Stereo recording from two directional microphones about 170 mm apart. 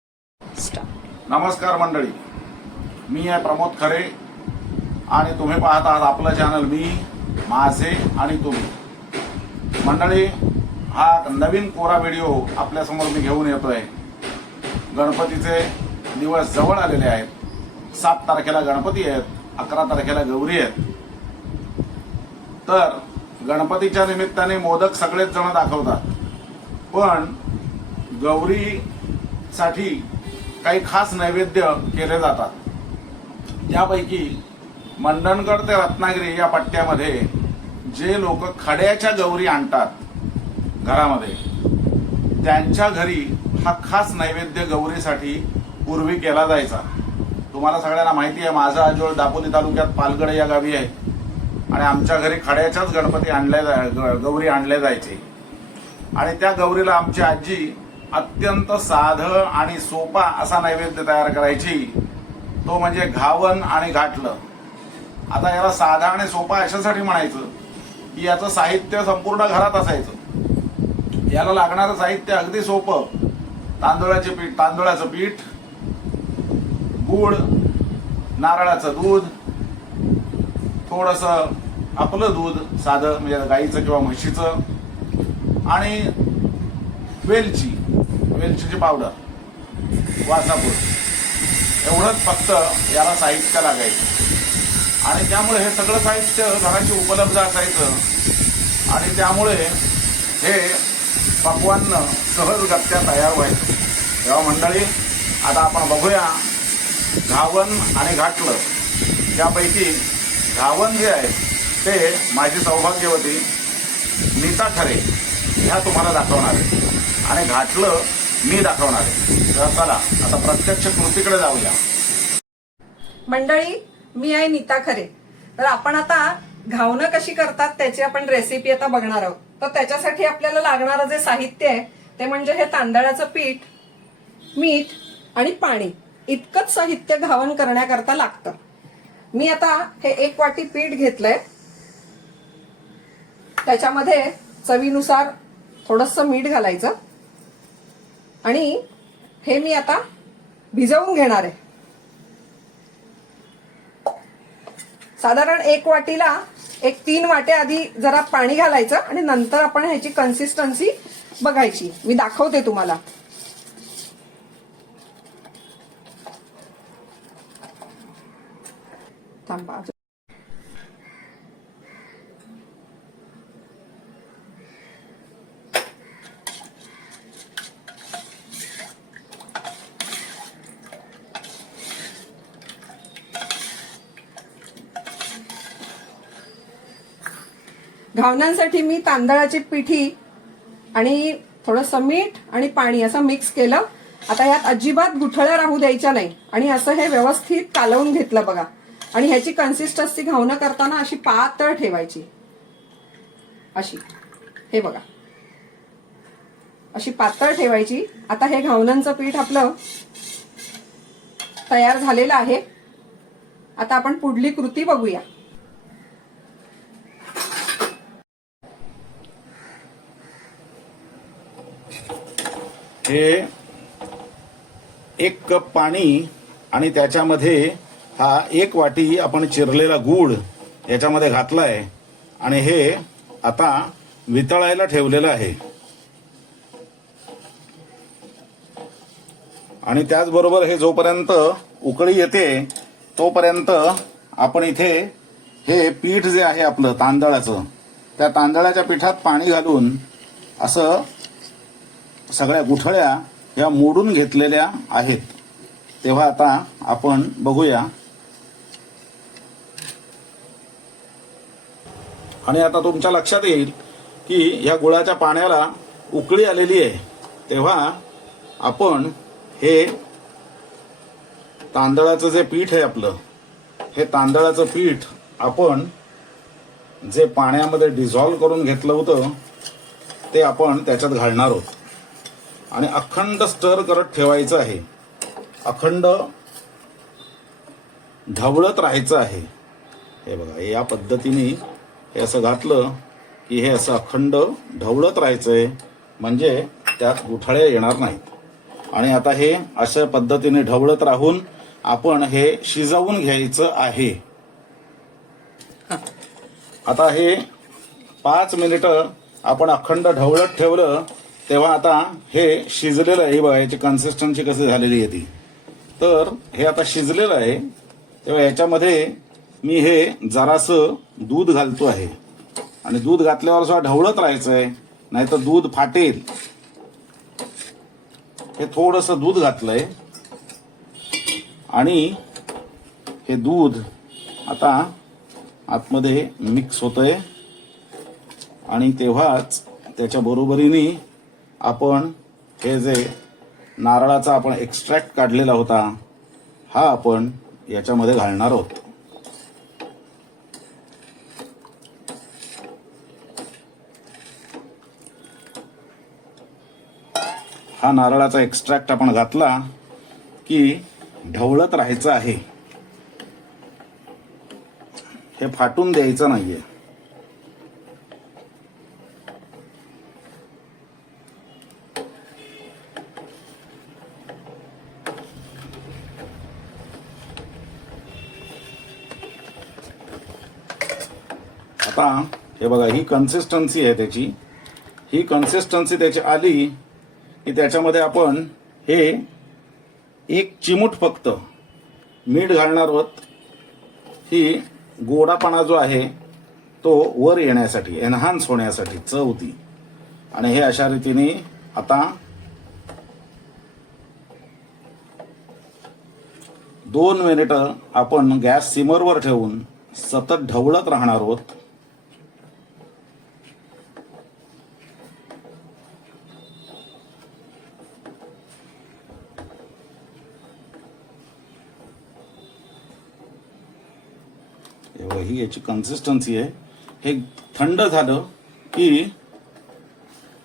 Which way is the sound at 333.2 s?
30° left (ahead or behind).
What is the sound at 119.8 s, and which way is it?
A woman's voice, centre (ahead or behind).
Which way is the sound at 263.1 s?
35° left (ahead or behind).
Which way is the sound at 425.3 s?
35° left (ahead or behind).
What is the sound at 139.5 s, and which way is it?
A woman's voice, 25° left (ahead or behind).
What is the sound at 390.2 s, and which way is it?
Speech, 45° left (ahead or behind).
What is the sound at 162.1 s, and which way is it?
Speech, 20° left (ahead or behind).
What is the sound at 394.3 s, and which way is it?
Speech, 30° left (ahead or behind).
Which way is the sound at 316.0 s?
40° left (ahead or behind).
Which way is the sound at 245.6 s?
20° left (ahead or behind).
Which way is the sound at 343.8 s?
35° left (ahead or behind).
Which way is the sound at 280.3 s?
35° left (ahead or behind).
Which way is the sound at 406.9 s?
35° left (ahead or behind).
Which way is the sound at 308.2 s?
35° left (ahead or behind).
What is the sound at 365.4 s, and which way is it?
Speech, 20° left (ahead or behind).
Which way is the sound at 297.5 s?
40° left (ahead or behind).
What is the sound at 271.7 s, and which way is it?
Speech, 35° left (ahead or behind).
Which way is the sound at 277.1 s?
30° left (ahead or behind).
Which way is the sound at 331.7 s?
35° left (ahead or behind).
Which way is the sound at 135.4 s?
30° left (ahead or behind).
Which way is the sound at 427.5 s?
35° left (ahead or behind).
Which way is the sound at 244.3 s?
35° left (ahead or behind).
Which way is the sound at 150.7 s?
20° left (ahead or behind).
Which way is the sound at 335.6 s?
35° left (ahead or behind).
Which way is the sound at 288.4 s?
40° left (ahead or behind).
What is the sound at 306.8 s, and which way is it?
Speech, 30° left (ahead or behind).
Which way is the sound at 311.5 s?
40° left (ahead or behind).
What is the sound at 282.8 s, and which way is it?
Speech, 40° left (ahead or behind).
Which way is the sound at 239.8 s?
50° left (ahead or behind).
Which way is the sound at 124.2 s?
5° left (ahead or behind).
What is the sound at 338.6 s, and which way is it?
A man's voice, 40° left (ahead or behind).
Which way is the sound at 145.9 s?
25° left (ahead or behind).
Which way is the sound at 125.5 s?
5° left (ahead or behind).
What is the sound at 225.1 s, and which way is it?
Speech, 50° left (ahead or behind).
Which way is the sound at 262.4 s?
35° left (ahead or behind).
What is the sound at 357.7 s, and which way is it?
A man's voice, 40° left (ahead or behind).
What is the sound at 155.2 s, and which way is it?
A woman's voice, 15° left (ahead or behind).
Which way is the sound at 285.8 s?
25° left (ahead or behind).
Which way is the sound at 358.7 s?
40° left (ahead or behind).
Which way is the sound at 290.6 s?
40° left (ahead or behind).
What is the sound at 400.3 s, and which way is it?
Speech, 30° left (ahead or behind).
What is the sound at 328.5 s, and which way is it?
Speech, 30° left (ahead or behind).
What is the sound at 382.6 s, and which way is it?
Speech, 30° left (ahead or behind).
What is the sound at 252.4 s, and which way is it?
A man's voice, 25° left (ahead or behind).